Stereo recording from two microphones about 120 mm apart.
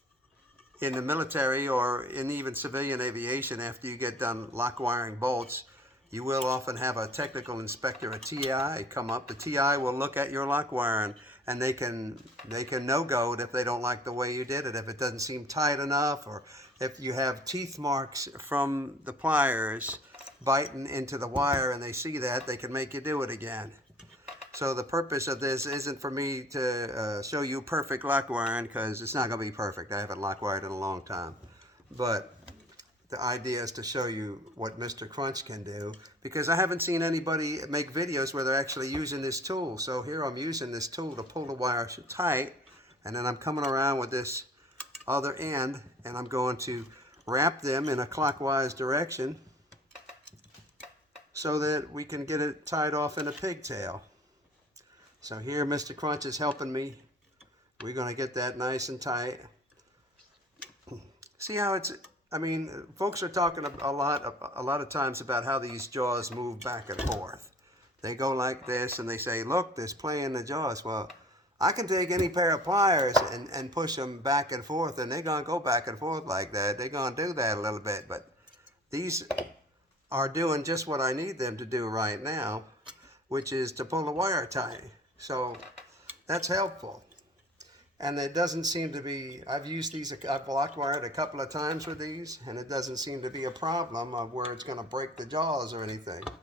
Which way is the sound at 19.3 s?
15° right (ahead or behind).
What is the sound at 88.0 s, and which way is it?
A man's voice, 30° right (ahead or behind).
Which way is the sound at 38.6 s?
25° right (ahead or behind).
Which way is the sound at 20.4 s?
25° right (ahead or behind).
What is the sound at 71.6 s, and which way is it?
Chopping, 30° right (ahead or behind).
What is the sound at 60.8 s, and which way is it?
Speech, 25° right (ahead or behind).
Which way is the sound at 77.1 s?
25° right (ahead or behind).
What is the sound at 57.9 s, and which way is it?
Speech, 30° right (ahead or behind).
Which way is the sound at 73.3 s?
30° right (ahead or behind).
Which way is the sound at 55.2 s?
30° right (ahead or behind).